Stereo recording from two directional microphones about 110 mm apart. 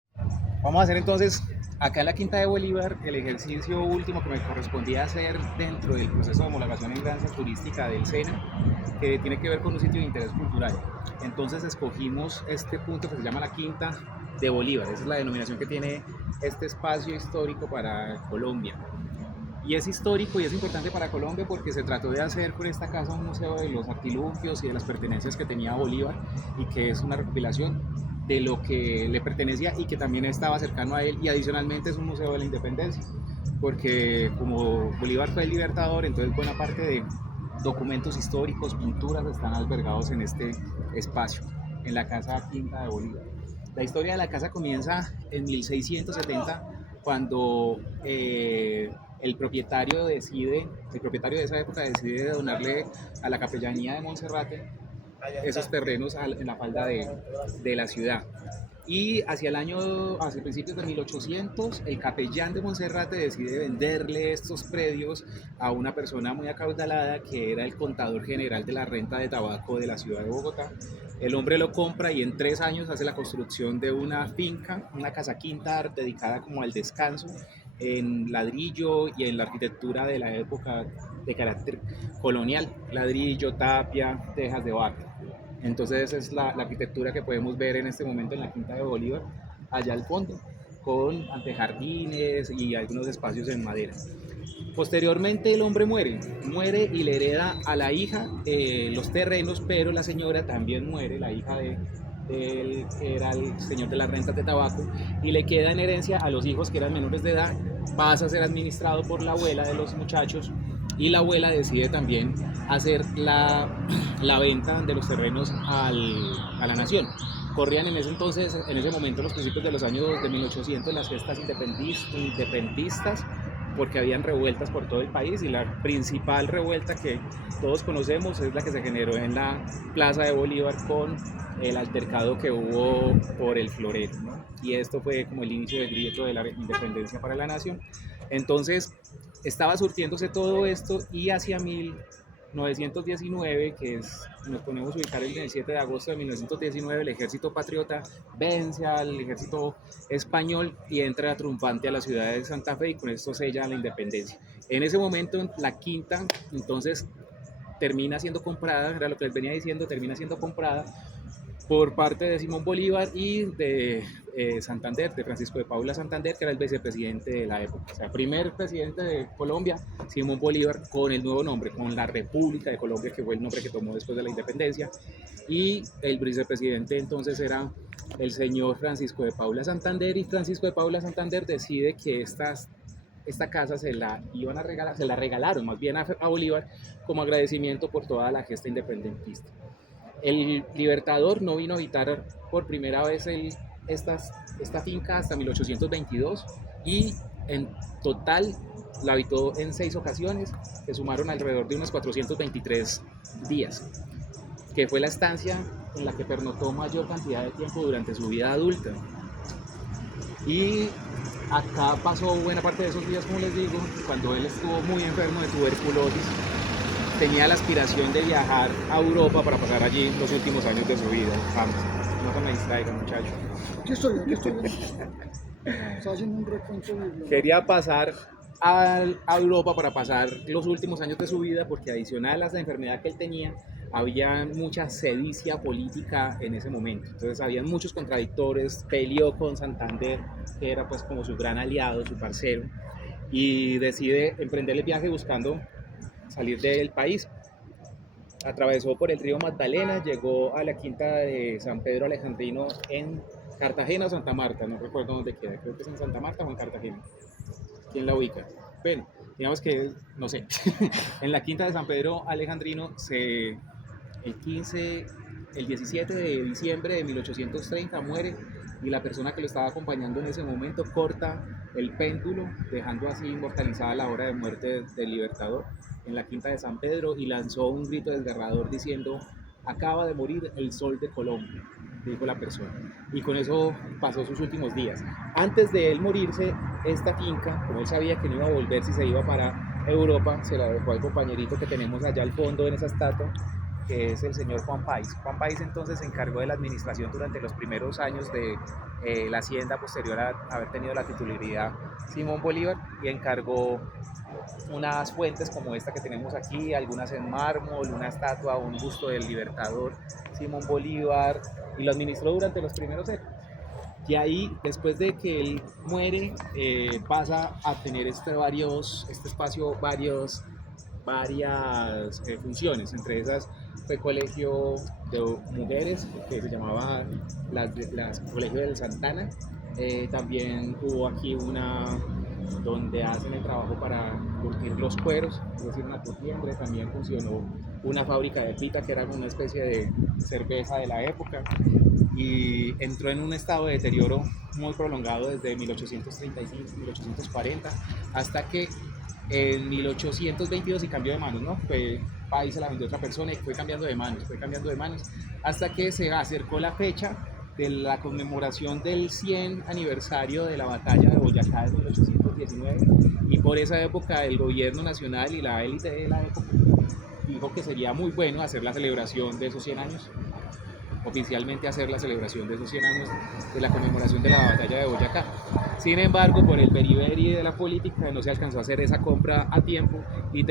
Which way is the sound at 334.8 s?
40° left (ahead or behind).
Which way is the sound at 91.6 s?
30° left (ahead or behind).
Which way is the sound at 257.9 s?
55° left (ahead or behind).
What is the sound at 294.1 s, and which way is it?
Speech, 40° left (ahead or behind).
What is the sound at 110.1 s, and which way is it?
Speech, 50° left (ahead or behind).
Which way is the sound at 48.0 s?
35° left (ahead or behind).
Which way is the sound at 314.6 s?
50° left (ahead or behind).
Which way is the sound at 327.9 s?
45° left (ahead or behind).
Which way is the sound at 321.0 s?
45° left (ahead or behind).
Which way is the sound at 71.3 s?
40° left (ahead or behind).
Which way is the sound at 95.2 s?
45° left (ahead or behind).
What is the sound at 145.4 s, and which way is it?
A man's voice, 30° left (ahead or behind).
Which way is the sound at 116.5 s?
45° left (ahead or behind).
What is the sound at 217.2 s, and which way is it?
A man's voice, 30° left (ahead or behind).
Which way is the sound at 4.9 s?
20° left (ahead or behind).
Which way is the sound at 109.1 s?
30° left (ahead or behind).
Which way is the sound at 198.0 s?
35° left (ahead or behind).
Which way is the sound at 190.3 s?
40° left (ahead or behind).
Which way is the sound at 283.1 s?
45° left (ahead or behind).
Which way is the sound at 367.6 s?
45° left (ahead or behind).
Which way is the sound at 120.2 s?
40° left (ahead or behind).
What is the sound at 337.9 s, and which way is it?
Speech, 55° left (ahead or behind).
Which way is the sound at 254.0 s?
45° left (ahead or behind).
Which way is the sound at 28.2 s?
25° left (ahead or behind).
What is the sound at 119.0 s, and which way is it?
Speech, 60° left (ahead or behind).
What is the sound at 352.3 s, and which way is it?
Speech, 50° left (ahead or behind).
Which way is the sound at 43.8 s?
30° left (ahead or behind).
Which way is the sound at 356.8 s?
45° left (ahead or behind).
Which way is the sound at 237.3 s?
40° left (ahead or behind).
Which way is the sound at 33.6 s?
35° left (ahead or behind).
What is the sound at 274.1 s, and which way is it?
Speech, 40° left (ahead or behind).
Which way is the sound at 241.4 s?
35° left (ahead or behind).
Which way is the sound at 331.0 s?
50° left (ahead or behind).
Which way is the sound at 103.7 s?
40° left (ahead or behind).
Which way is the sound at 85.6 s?
35° left (ahead or behind).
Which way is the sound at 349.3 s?
40° left (ahead or behind).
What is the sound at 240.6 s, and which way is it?
Speech, 45° left (ahead or behind).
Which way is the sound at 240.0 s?
70° left (ahead or behind).